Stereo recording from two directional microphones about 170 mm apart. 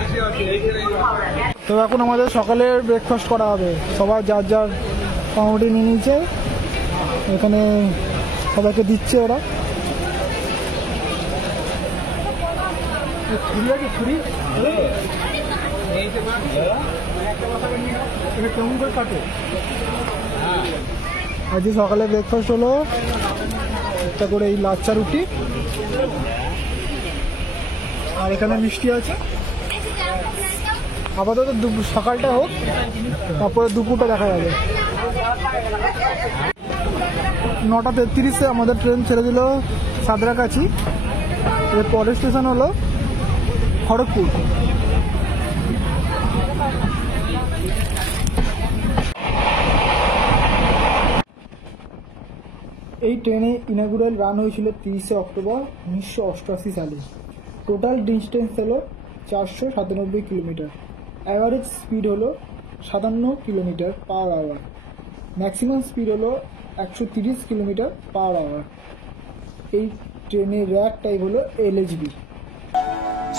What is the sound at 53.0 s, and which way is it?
A man's voice, 45° right (ahead or behind).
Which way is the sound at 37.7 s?
15° right (ahead or behind).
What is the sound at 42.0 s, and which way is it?
Speech, 15° right (ahead or behind).